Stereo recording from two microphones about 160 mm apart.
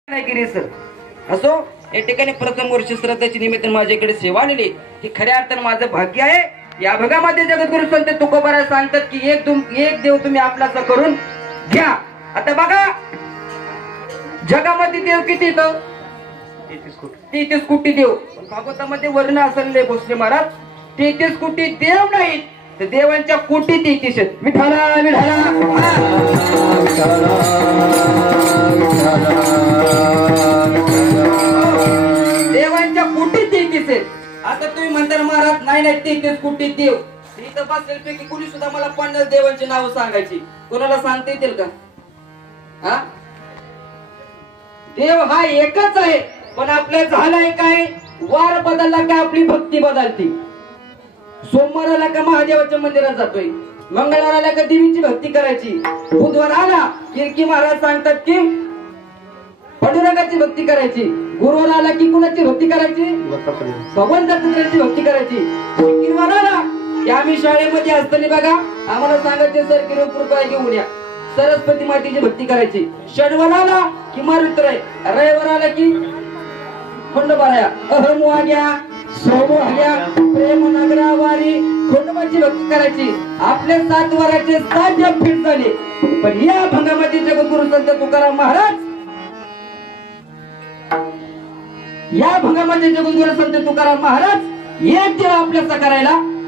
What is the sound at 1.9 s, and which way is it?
A man's voice, 40° left (ahead or behind).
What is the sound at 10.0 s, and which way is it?
A man's voice, 10° right (ahead or behind).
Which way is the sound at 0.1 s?
10° left (ahead or behind).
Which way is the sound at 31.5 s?
25° left (ahead or behind).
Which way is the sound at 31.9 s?
15° left (ahead or behind).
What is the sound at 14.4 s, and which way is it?
A man's voice, 5° right (ahead or behind).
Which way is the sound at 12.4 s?
5° left (ahead or behind).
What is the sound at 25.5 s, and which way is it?
Music, 25° left (ahead or behind).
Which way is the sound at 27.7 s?
15° left (ahead or behind).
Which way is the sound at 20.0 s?
5° right (ahead or behind).